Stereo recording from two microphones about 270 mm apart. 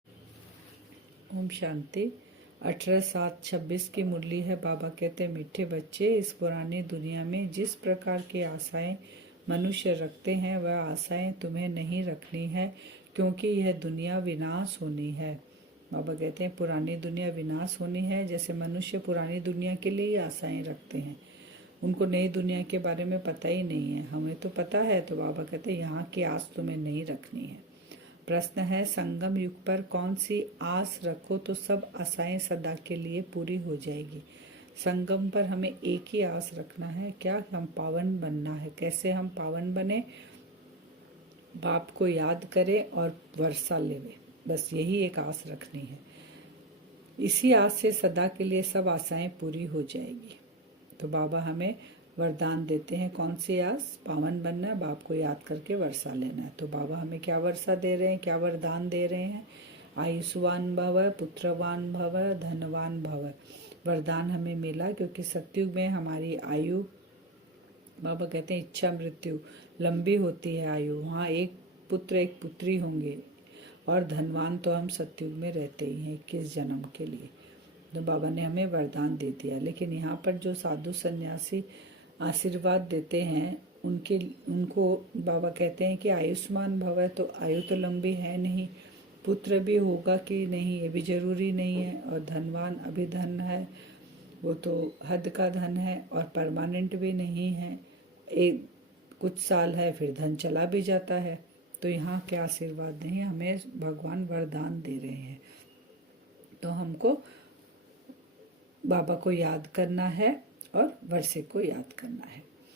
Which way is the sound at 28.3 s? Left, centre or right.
Right.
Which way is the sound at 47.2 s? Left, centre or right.
Right.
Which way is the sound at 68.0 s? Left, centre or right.
Right.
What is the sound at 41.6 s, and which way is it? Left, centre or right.
Speech, right.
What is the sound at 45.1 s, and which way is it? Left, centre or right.
Speech, right.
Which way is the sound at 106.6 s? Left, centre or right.
Right.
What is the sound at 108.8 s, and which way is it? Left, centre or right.
Speech, right.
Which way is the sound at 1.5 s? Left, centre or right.
Right.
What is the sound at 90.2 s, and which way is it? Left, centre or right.
Speech, right.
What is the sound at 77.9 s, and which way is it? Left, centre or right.
Speech, right.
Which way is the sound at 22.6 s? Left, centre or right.
Right.